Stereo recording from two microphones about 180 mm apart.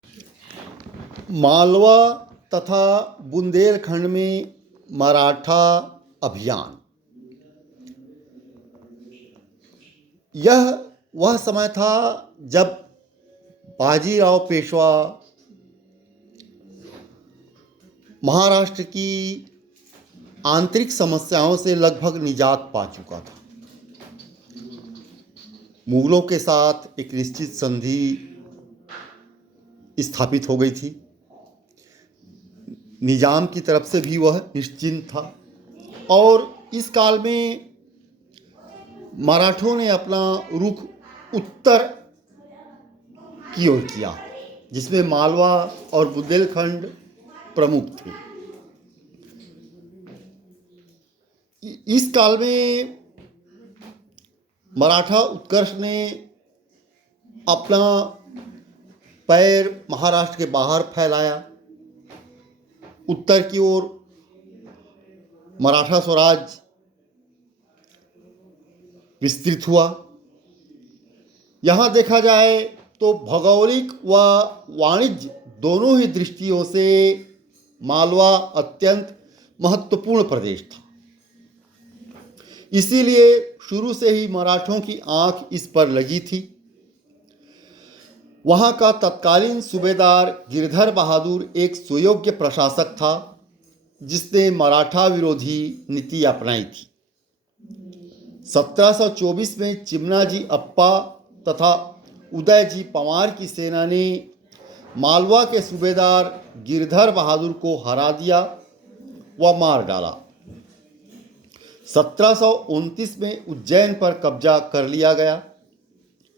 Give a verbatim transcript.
मालवा तथा बुंदेलखंड में मराठा अभियान, यह वह समय था जब बाजीराव पेशवा महाराष्ट्र की आंतरिक समस्याओं से लगभग निजात पा चुका था। मुगलों के साथ एक निश्चित संधि स्थापित हो गई थी। निजाम की तरफ से भी वह निश्चिंत था और इस काल में मराठों ने अपना रुख उत्तर की ओर किया, जिसमें मालवा और बुंदेलखंड प्रमुख थे। इस काल में मराठा उत्कर्ष ने अपना पैर महाराष्ट्र के बाहर फैलाया। उत्तर की ओर मराठा स्वराज विस्तृत हुआ। यहाँ देखा जाए तो भौगोलिक व वाणिज्य दोनों ही दृष्टियों से मालवा अत्यंत महत्वपूर्ण प्रदेश था। इसीलिए शुरू से ही मराठों की आंख इस पर लगी थी। वहाँ का तत्कालीन सूबेदार गिरधर बहादुर एक सुयोग्य प्रशासक था, जिसने मराठा विरोधी नीति अपनाई थी। सत्रह सौ चौबीस में चिमनाजी अप्पा तथा उदयजी पवार की सेना ने मालवा के सूबेदार गिरधर बहादुर को हरा दिया व मार डाला। सत्रह सौ उनतीस में उज्जैन पर कब्जा कर लिया गया।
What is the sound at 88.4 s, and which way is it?
A man's voice, 25° right (ahead or behind).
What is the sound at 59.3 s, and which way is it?
Speech, 20° right (ahead or behind).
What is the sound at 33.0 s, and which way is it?
Speech, 20° right (ahead or behind).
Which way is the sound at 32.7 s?
15° right (ahead or behind).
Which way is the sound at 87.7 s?
25° right (ahead or behind).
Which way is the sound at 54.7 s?
25° right (ahead or behind).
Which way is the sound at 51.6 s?
25° right (ahead or behind).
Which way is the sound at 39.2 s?
25° right (ahead or behind).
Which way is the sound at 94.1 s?
20° right (ahead or behind).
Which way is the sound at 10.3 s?
20° right (ahead or behind).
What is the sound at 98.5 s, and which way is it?
A man's voice, 25° right (ahead or behind).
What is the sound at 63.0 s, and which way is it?
Speech, 25° right (ahead or behind).